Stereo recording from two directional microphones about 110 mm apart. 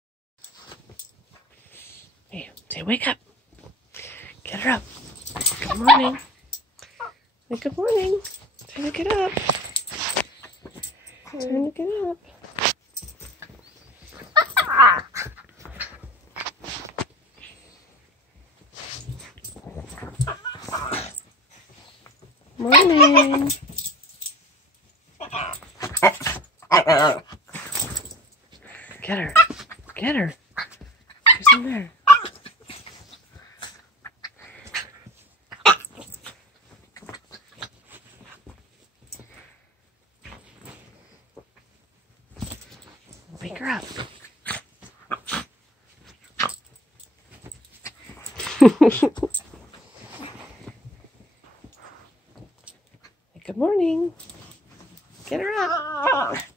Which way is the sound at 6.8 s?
5° left (ahead or behind).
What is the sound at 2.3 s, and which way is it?
Speech, 10° left (ahead or behind).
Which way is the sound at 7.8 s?
20° left (ahead or behind).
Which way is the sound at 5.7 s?
5° left (ahead or behind).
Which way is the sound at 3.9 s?
20° left (ahead or behind).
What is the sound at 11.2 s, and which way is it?
A woman's voice, 25° left (ahead or behind).